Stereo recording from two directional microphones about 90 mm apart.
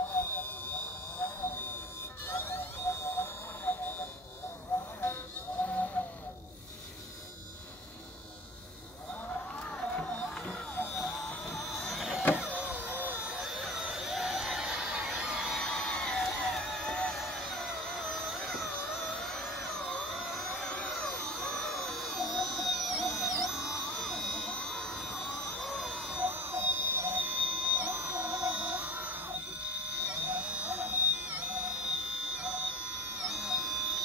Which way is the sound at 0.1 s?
20° left (ahead or behind).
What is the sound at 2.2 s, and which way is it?
Emergency vehicle, 25° left (ahead or behind).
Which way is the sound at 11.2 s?
10° left (ahead or behind).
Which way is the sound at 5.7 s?
15° left (ahead or behind).